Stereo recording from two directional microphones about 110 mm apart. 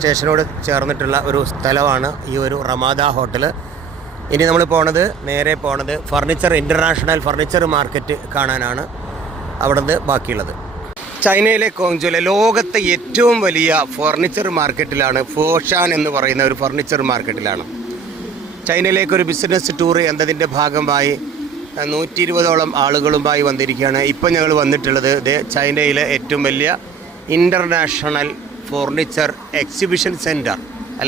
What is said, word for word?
സ്റ്റേഷനോട് ചേർന്നിട്ടുള്ള ഒരു സ്ഥലമാണ് ഈ ഒരു റമാദ ഹോട്ടൽ. ഇനി നമ്മൾ പോണത് നേരെ പോണത് ഫർണിച്ചർ ഇൻ്റർനാഷണൽ ഫർണിച്ചർ മാർക്കറ്റ് കാണാനാണ്. അവിടുന്ന് ബാക്കിയുള്ളത് ചൈനയിലെ കോങ്ജുവിലെ ലോകത്തെ ഏറ്റവും വലിയ ഫർണിച്ചർ മാർക്കറ്റിലാണ്, ഫോഷാൻ എന്ന് പറയുന്ന ഒരു ഫർണിച്ചർ മാർക്കറ്റിലാണ്. ചൈനയിലേക്കൊരു ബിസിനസ് ടൂർ എന്നതിൻ്റെ ഭാഗമായി നൂറ്റി ഇരുപതോളം ആളുകളുമായി വന്നിരിക്കുകയാണ്. ഇപ്പം ഞങ്ങൾ വന്നിട്ടുള്ളത് ഇത് ചൈനയിലെ ഏറ്റവും വലിയ ഇൻ്റർനാഷണൽ ഫർണിച്ചർ എക്സിബിഷൻ സെൻറ്റർ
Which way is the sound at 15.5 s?
20° right (ahead or behind).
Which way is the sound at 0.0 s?
30° right (ahead or behind).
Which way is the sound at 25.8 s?
5° right (ahead or behind).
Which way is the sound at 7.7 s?
50° right (ahead or behind).